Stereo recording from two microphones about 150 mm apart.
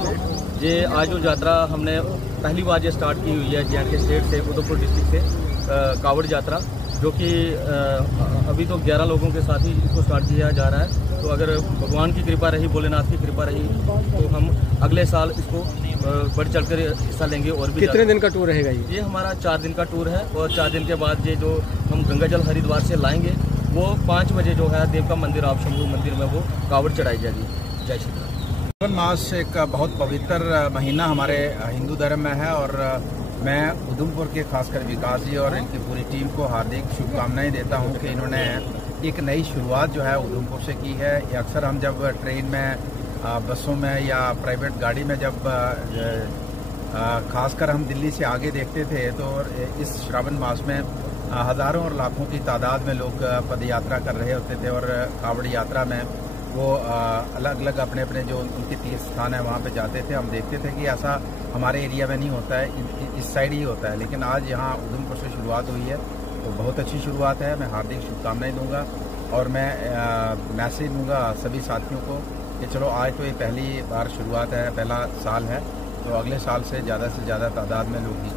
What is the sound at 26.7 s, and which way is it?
Speech, centre (ahead or behind).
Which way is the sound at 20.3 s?
Centre (ahead or behind).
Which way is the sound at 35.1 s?
10° right (ahead or behind).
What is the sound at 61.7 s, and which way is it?
Speech, 10° right (ahead or behind).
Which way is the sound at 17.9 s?
90° left.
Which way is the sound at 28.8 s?
Centre (ahead or behind).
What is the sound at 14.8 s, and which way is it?
Speech, centre (ahead or behind).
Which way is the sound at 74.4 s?
5° right (ahead or behind).